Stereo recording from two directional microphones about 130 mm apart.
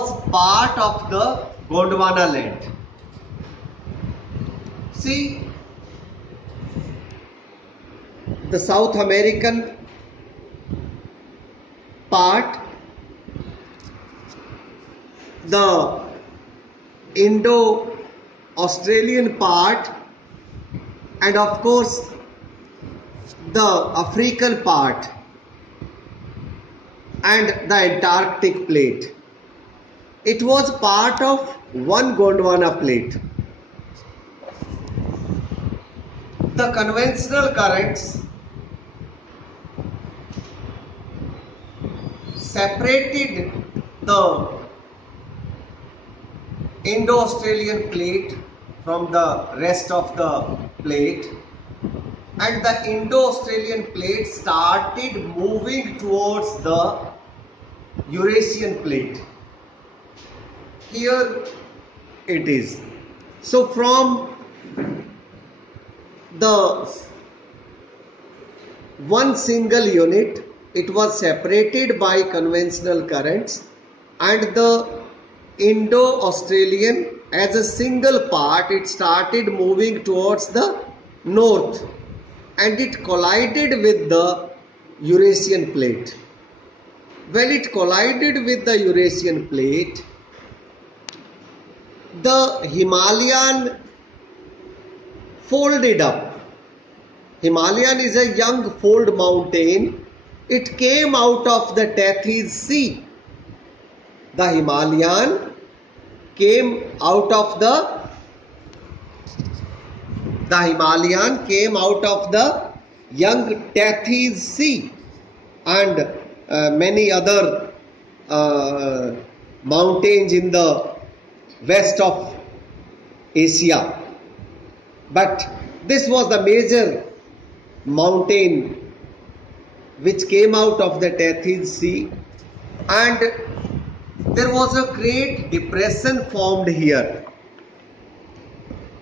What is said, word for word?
part of the Gondwana land. See, the South American part, the Indo-Australian part, and of course the African part and the Antarctic plate. It was part of one Gondwana plate. The conventional currents separated the Indo-Australian plate from the rest of the plate, and the Indo-Australian plate started moving towards the Eurasian plate. Here it is. So from the one single unit, it was separated by conventional currents, and the Indo-Australian as a single part, it started moving towards the north, and it collided with the Eurasian plate. When it collided with the Eurasian plate, the Himalayan folded up. Himalayan is a young fold mountain. It came out of the Tethys Sea. The Himalayan came out of the the Himalayan came out of the young Tethys Sea, and uh, many other uh, mountains in the west of Asia. But this was the major mountain which came out of the Tethys Sea, and there was a great depression formed here.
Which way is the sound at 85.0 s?
30° right (ahead or behind).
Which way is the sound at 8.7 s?
25° right (ahead or behind).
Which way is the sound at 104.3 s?
30° right (ahead or behind).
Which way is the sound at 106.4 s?
30° right (ahead or behind).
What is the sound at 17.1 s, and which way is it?
A man's voice, 25° right (ahead or behind).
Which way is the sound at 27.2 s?
25° right (ahead or behind).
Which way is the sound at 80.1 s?
25° right (ahead or behind).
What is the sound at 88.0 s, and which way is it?
A man's voice, 40° right (ahead or behind).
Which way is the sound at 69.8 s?
25° right (ahead or behind).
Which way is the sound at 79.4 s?
Centre (ahead or behind).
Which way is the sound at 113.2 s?
5° right (ahead or behind).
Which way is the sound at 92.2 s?
25° right (ahead or behind).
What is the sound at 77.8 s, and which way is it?
A man's voice, 30° right (ahead or behind).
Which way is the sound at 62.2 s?
25° right (ahead or behind).